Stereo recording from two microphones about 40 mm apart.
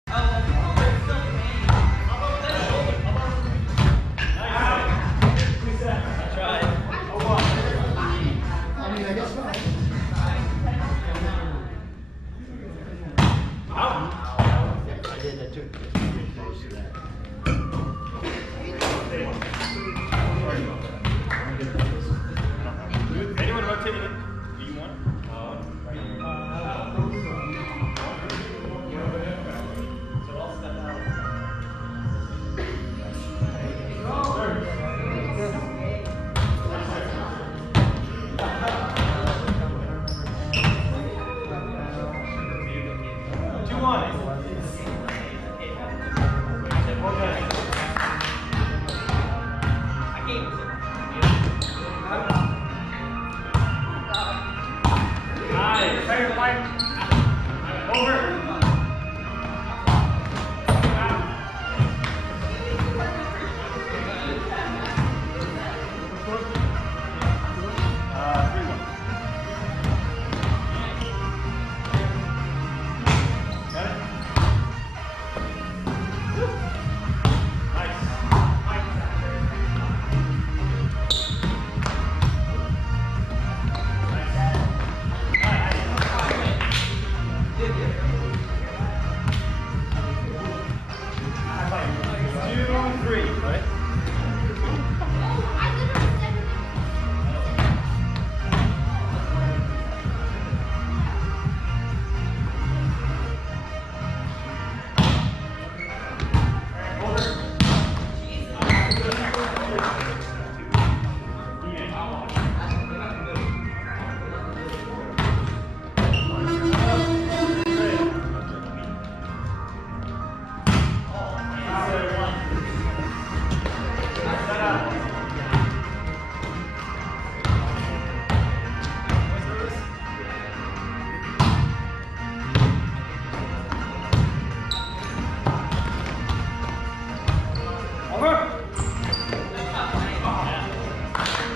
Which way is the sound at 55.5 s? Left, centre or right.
Left.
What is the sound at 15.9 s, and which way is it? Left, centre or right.
Music, left.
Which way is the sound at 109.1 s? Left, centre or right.
Left.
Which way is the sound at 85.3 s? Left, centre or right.
Centre.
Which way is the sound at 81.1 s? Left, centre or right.
Centre.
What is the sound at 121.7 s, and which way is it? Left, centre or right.
Music, left.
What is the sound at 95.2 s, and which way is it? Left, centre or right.
Music, centre.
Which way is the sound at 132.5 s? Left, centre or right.
Left.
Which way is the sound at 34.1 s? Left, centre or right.
Centre.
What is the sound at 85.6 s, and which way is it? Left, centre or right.
Music, left.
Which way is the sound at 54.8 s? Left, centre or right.
Centre.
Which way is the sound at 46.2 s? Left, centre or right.
Centre.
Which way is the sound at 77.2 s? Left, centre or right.
Left.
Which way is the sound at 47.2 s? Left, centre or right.
Left.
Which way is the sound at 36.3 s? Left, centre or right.
Left.